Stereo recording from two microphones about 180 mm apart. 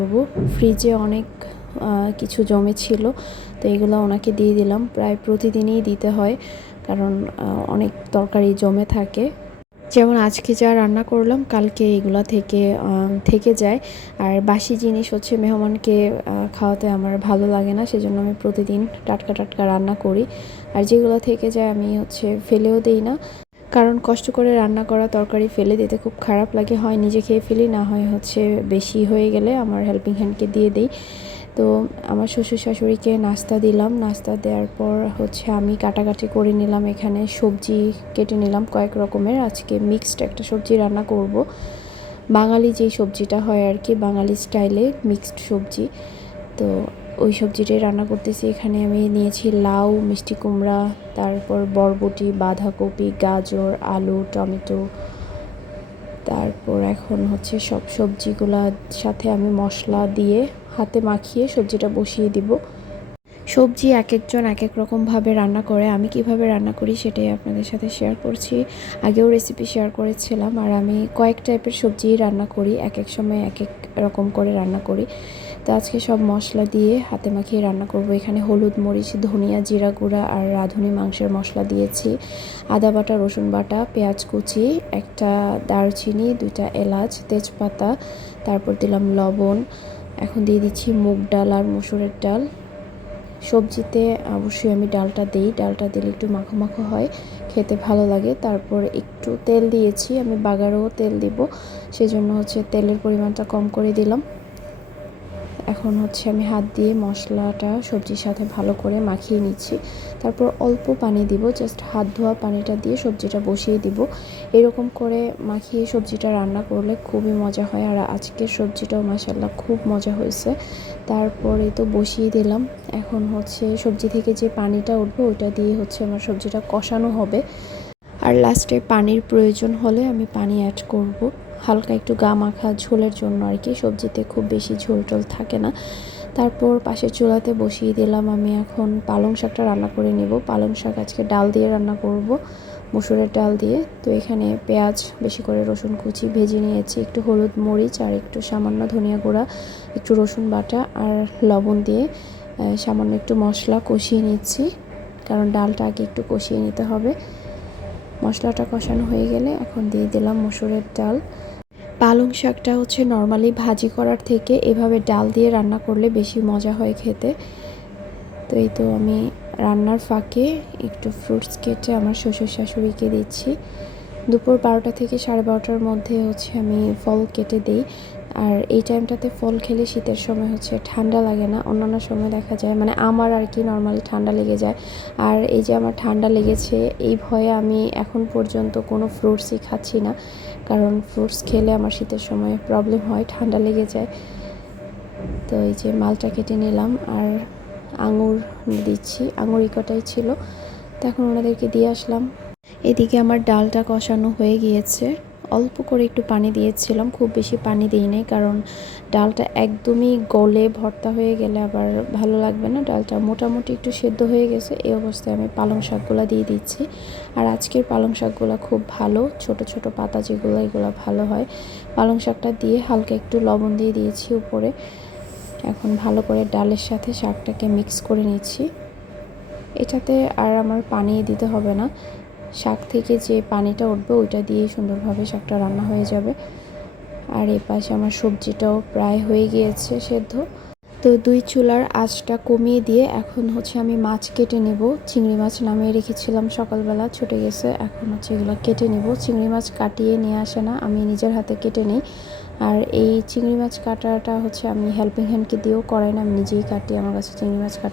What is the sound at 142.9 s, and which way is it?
A woman's voice, 20° left (ahead or behind).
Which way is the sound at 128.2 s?
40° left (ahead or behind).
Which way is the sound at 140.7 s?
20° left (ahead or behind).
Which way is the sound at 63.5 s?
35° left (ahead or behind).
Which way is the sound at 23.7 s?
35° left (ahead or behind).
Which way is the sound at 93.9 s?
25° left (ahead or behind).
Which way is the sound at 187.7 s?
25° left (ahead or behind).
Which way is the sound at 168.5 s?
25° left (ahead or behind).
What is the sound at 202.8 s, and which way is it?
A woman's voice, 40° left (ahead or behind).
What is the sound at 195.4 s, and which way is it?
A woman's voice, 25° left (ahead or behind).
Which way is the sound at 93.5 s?
20° left (ahead or behind).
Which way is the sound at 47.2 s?
25° left (ahead or behind).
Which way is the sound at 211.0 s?
30° left (ahead or behind).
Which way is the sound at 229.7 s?
25° left (ahead or behind).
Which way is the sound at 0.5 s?
25° left (ahead or behind).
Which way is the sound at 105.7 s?
25° left (ahead or behind).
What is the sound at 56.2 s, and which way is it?
A woman's voice, 25° left (ahead or behind).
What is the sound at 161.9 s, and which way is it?
A woman's voice, 40° left (ahead or behind).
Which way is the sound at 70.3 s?
30° left (ahead or behind).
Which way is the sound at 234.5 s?
25° left (ahead or behind).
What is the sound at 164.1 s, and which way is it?
A woman's voice, 25° left (ahead or behind).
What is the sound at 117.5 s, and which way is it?
A woman's voice, 25° left (ahead or behind).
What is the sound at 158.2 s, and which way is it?
Speech, 15° left (ahead or behind).